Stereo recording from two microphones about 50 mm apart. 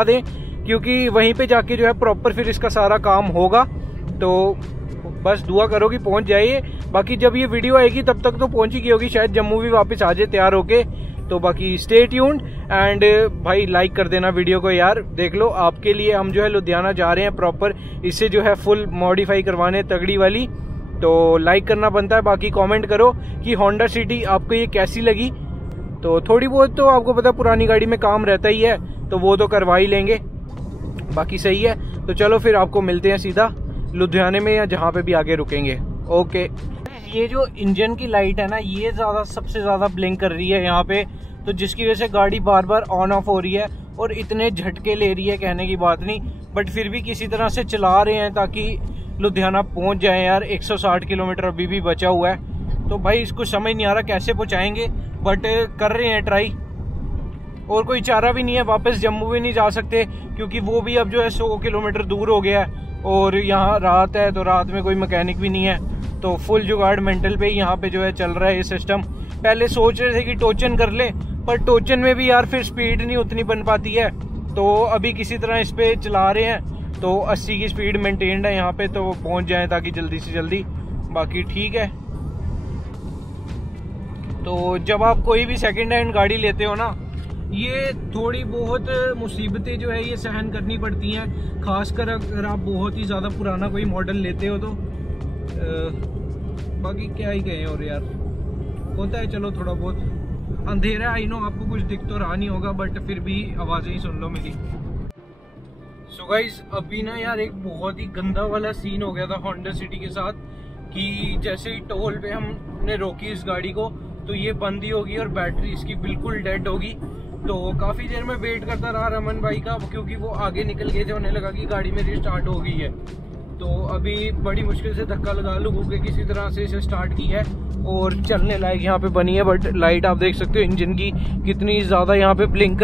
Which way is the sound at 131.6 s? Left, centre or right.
Centre.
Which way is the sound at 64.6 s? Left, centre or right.
Right.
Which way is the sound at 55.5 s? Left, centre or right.
Right.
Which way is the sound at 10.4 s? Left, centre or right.
Right.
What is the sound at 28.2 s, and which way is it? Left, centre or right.
Speech, right.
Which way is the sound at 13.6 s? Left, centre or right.
Right.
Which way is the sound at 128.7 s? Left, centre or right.
Centre.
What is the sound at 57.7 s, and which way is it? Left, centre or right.
Speech, right.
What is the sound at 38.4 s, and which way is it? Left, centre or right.
Speech, centre.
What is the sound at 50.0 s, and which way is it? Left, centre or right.
Speech, centre.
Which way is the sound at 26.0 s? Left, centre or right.
Right.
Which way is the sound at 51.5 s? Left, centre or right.
Right.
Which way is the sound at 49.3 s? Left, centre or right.
Centre.